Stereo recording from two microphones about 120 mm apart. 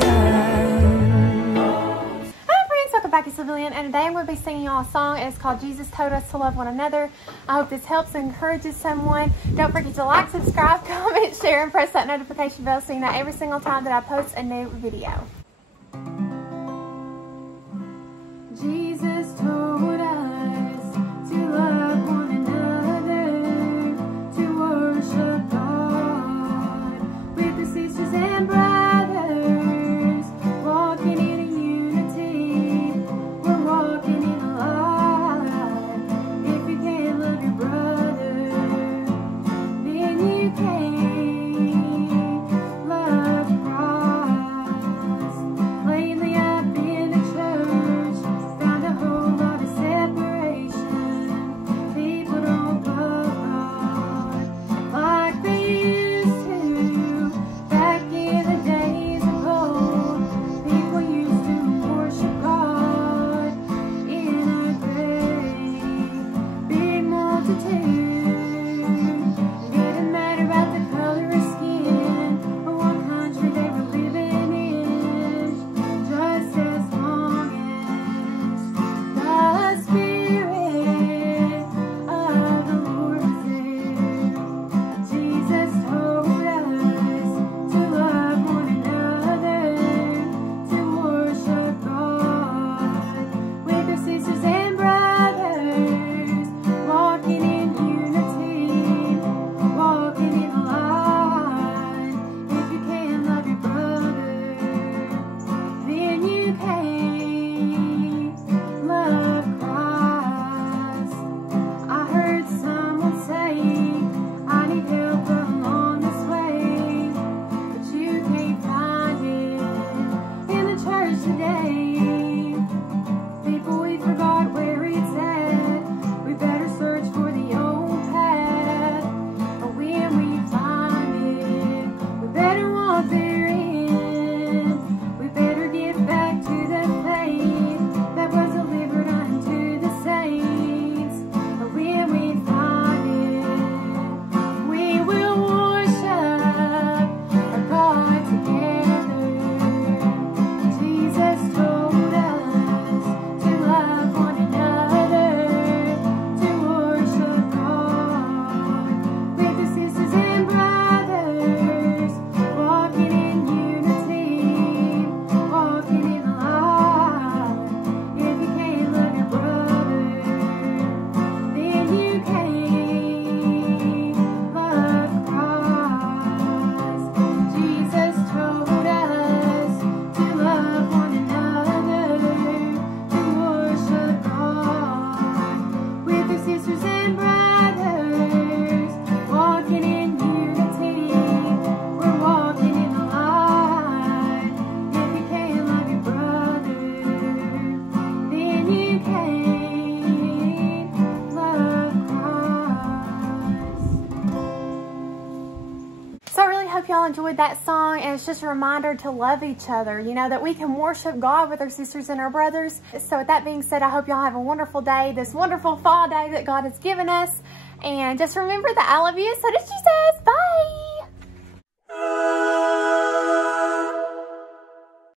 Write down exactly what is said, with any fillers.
Back to Civilian, and today I'm going to be singing y'all a song. It's called Jesus Told Us to Love One Another. I hope this helps and encourages someone. Don't forget to like, subscribe, comment, share, and press that notification bell so you know every single time that I post a new video. Jesus told us to love one another, to worship God with the sisters and brothers, walking in y'all enjoyed that song, and it's just a reminder to love each other, you know, that we can worship God with our sisters and our brothers. So with that being said, I hope y'all have a wonderful day, this wonderful fall day that God has given us, and just remember that I love you, so does Jesus. Bye.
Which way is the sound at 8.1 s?
20° right (ahead or behind).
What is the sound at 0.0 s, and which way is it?
Music, centre (ahead or behind).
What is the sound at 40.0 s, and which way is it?
Music, 15° right (ahead or behind).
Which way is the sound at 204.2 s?
5° right (ahead or behind).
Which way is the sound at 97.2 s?
15° right (ahead or behind).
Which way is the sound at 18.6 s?
10° right (ahead or behind).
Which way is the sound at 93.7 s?
15° right (ahead or behind).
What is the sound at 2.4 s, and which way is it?
A woman's voice, 10° right (ahead or behind).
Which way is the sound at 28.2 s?
15° right (ahead or behind).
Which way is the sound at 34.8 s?
15° right (ahead or behind).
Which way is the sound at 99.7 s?
15° right (ahead or behind).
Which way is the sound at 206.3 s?
15° right (ahead or behind).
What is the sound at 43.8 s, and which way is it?
Music, 15° right (ahead or behind).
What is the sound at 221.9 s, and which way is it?
Music, centre (ahead or behind).